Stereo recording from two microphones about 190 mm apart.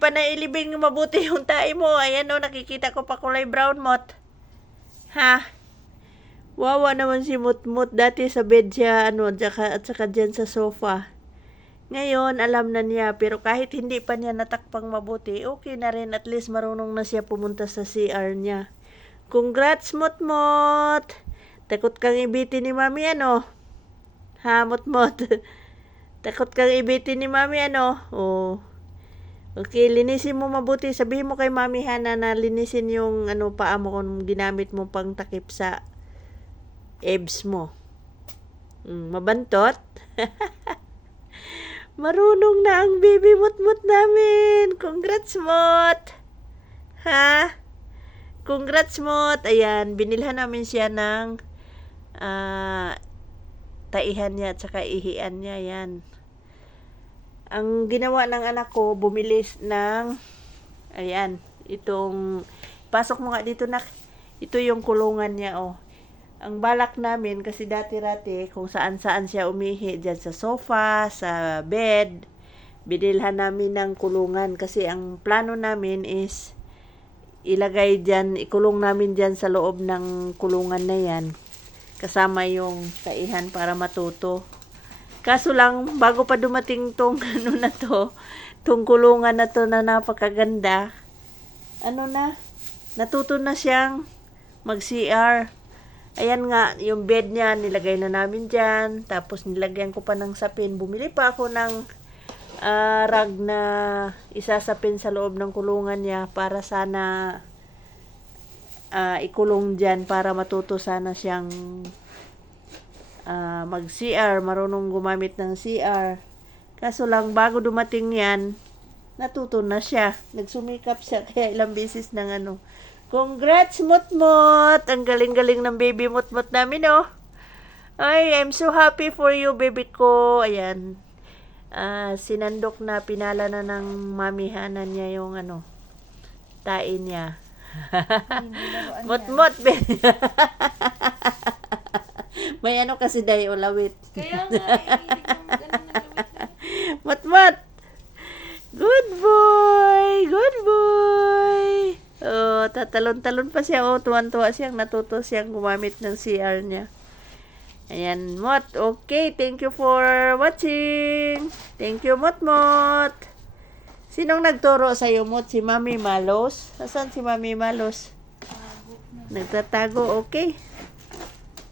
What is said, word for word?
panailibing mabuti yung tae mo. Ayan o, nakikita ko pa kulay brown, Mot. Ha? Wawa naman si Mutmut. Dati sa bed siya, ano, tsaka, at saka dyan sa sofa. Ngayon, alam na niya. Pero kahit hindi pa niya natakpang mabuti, okay na rin. At least marunong na siya pumunta sa C R niya. Congrats, Mutmut! Takot kang ibitin ni Mami, ano? Ha, Mutmut? Takot kang ibitin ni Mami, ano? Oh. Okay, linisin mo mabuti. Sabihin mo kay Mami Hana na linisin yung ano, paa mo kung ginamit mo pang takip sa abs mo. Mm, mabantot? Marunong na ang baby Mutmut namin. Congrats, Mut! Ha? Congrats, Mut! Ayan, binilhan namin siya ng uh, taihan niya at saka ihian niya. Ayan. Ang ginawa ng anak ko, bumili ng, ayan, itong, pasok mo nga dito, nak. Ito yung kulungan niya, oh. Ang balak namin, kasi dati-rati, kung saan-saan siya umihi, dyan sa sofa, sa bed, binilhan namin ng kulungan. Kasi ang plano namin is, ilagay dyan, ikulong namin dyan sa loob ng kulungan na yan. Kasama yung taihan para matuto. Kaso lang, bago pa dumating tong ano na to, tong kulungan na to na napakaganda, ano na, natuto na siyang mag-C R. Ayan nga, yung bed niya, nilagay na namin dyan. Tapos nilagyan ko pa ng sapin. Bumili pa ako ng uh, rag na isasapin sa loob ng kulungan niya para sana uh, ikulong dyan para matuto sana siyang Uh, mag-C R, marunong gumamit ng C R. Kaso lang, bago dumating yan, natuto na siya. Nagsumikap siya, kaya ilang beses ng ano. Congrats, Mutmut! Ang galing-galing ng baby Mutmut namin, oh. Ay, I'm so happy for you, baby ko. Ayan. Uh, sinandok na, pinala na ng Mami Hana niya yung ano, tae niya. Mutmut, baby. May ano kasi dayo, lawit. Kaya nga, eh. Mutmut! Good boy! Good boy! Oh, tatalon-talon pa siya. Oh, tuwan-tuwa siyang natuto siyang gumamit ng C R niya. Ayan, Mut. Okay, thank you for watching. Thank you, Mutmut. Sinong nagturo sa'yo, Mut? Si Mami Malos? Asan si Mami Malos? Nagtatago, okay.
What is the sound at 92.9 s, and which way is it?
Speech, 10° right (ahead or behind).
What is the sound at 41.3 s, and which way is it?
A woman's voice, centre (ahead or behind).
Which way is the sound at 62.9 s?
10° right (ahead or behind).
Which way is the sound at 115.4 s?
20° right (ahead or behind).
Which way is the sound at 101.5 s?
Centre (ahead or behind).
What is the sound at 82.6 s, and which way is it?
A woman's voice, 20° right (ahead or behind).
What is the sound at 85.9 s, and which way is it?
Speech, centre (ahead or behind).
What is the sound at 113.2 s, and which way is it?
Speech, 15° right (ahead or behind).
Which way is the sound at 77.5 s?
5° right (ahead or behind).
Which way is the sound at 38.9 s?
Centre (ahead or behind).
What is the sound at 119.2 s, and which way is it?
A woman's voice, 20° right (ahead or behind).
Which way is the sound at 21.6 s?
5° right (ahead or behind).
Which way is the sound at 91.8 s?
25° right (ahead or behind).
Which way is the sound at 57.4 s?
10° left (ahead or behind).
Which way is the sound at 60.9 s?
Centre (ahead or behind).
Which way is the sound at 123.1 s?
30° right (ahead or behind).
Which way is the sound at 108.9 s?
5° right (ahead or behind).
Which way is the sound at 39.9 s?
Centre (ahead or behind).